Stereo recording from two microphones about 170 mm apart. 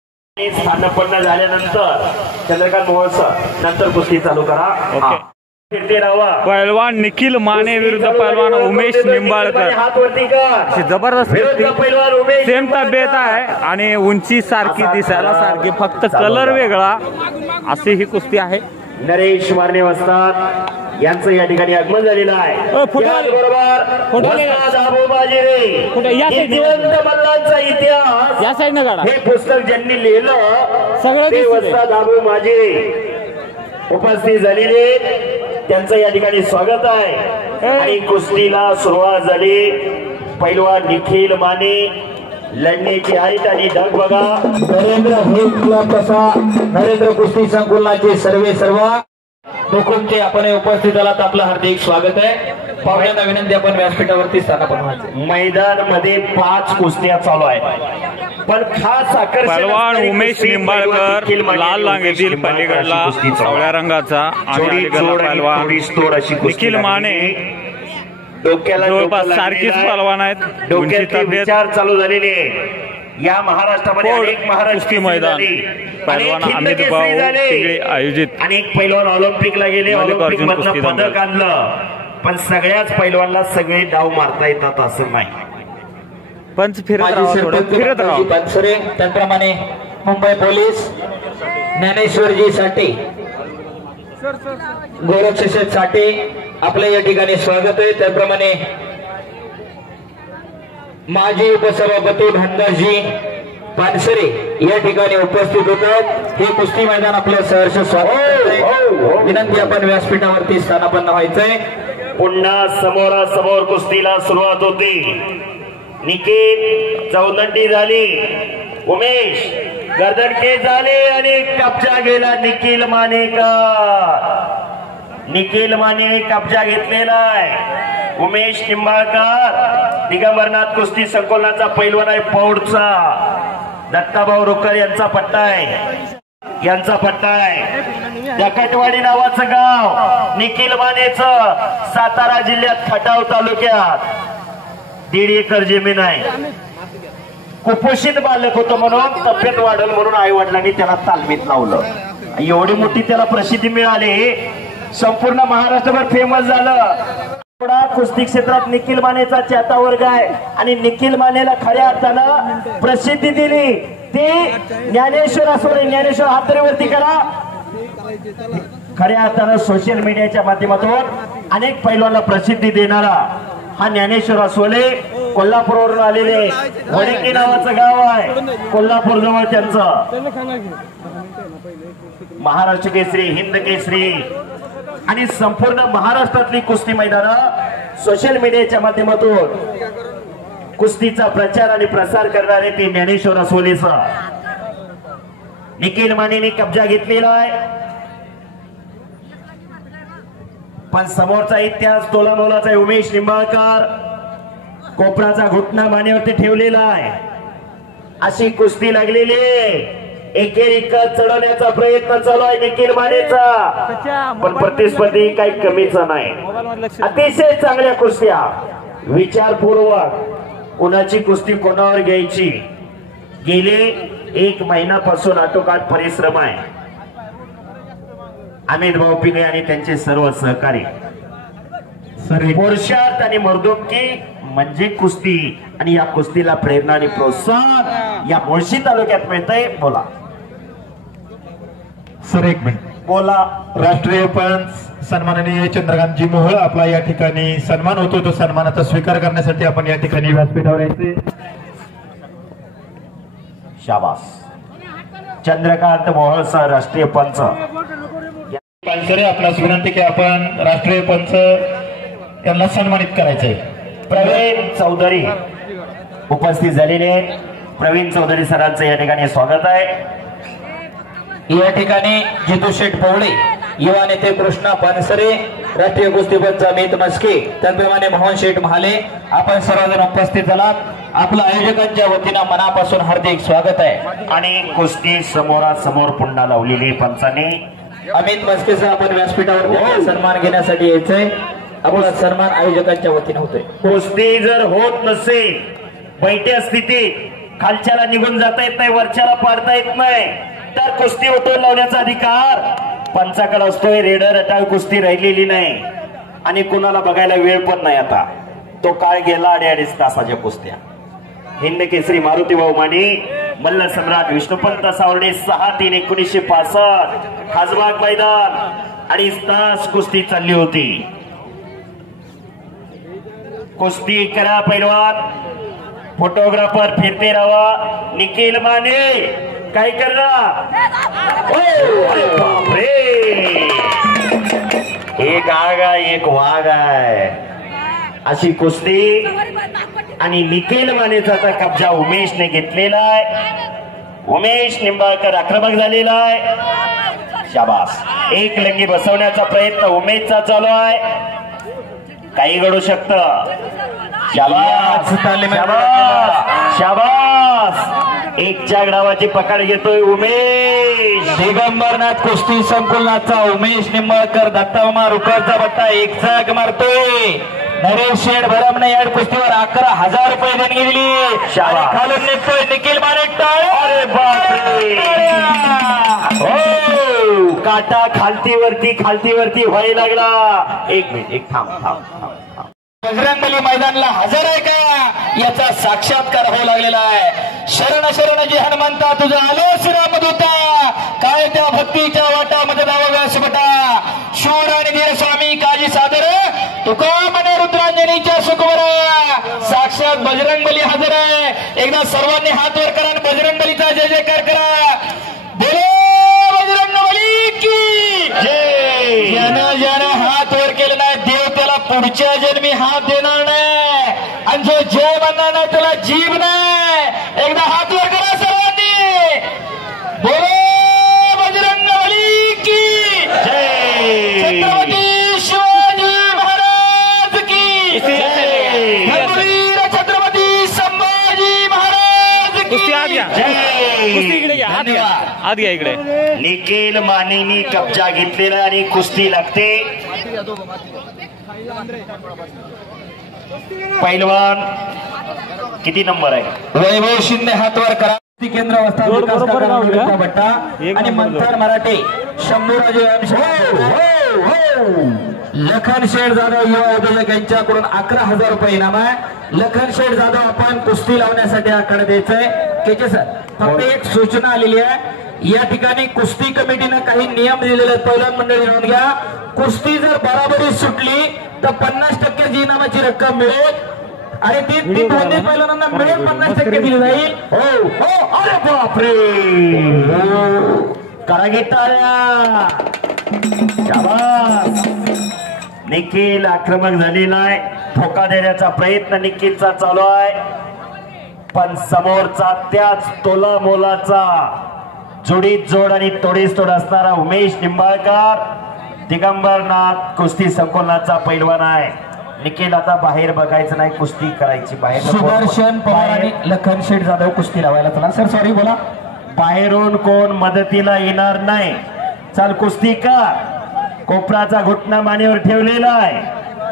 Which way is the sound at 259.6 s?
65° left (ahead or behind).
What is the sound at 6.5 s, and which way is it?
A man's voice, centre (ahead or behind).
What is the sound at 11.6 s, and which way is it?
A man's voice, 90° left.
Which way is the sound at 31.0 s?
30° left (ahead or behind).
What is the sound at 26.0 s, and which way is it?
Speech, 40° left (ahead or behind).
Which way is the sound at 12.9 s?
10° left (ahead or behind).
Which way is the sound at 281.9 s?
60° left (ahead or behind).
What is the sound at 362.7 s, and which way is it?
A man's voice, 15° right (ahead or behind).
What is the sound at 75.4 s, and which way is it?
A man's voice, 65° left (ahead or behind).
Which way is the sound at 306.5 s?
75° left (ahead or behind).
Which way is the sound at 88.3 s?
40° left (ahead or behind).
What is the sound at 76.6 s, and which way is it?
A man's voice, 70° left (ahead or behind).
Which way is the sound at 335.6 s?
40° left (ahead or behind).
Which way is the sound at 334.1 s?
50° left (ahead or behind).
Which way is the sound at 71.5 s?
65° left (ahead or behind).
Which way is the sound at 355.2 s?
25° left (ahead or behind).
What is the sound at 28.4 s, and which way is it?
Speech, 30° left (ahead or behind).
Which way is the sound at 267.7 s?
90° left.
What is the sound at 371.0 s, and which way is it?
A man's voice, 10° right (ahead or behind).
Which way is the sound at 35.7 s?
40° left (ahead or behind).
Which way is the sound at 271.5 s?
90° left.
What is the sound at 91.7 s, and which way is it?
A man's voice, 90° left.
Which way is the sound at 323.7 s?
65° left (ahead or behind).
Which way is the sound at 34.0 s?
75° left (ahead or behind).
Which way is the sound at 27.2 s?
65° left (ahead or behind).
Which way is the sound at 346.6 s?
40° left (ahead or behind).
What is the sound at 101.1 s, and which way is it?
A man's voice, 90° left.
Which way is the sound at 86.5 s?
20° left (ahead or behind).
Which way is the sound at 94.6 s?
85° left.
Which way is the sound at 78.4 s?
60° left (ahead or behind).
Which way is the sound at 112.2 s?
70° left (ahead or behind).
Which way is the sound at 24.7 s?
55° left (ahead or behind).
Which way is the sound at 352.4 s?
55° left (ahead or behind).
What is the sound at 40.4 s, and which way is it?
Speech, 35° left (ahead or behind).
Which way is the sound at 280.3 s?
70° left (ahead or behind).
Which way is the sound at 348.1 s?
50° left (ahead or behind).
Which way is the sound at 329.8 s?
90° left.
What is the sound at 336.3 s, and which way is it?
A man's voice, 90° left.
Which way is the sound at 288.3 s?
90° left.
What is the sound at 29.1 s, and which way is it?
A man's voice, 90° left.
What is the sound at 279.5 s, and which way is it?
A man's voice, 80° left.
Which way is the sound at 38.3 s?
40° left (ahead or behind).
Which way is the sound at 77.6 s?
5° left (ahead or behind).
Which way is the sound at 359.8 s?
15° right (ahead or behind).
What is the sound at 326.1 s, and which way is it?
A man's voice, 65° left (ahead or behind).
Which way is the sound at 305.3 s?
90° left.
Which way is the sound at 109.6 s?
90° left.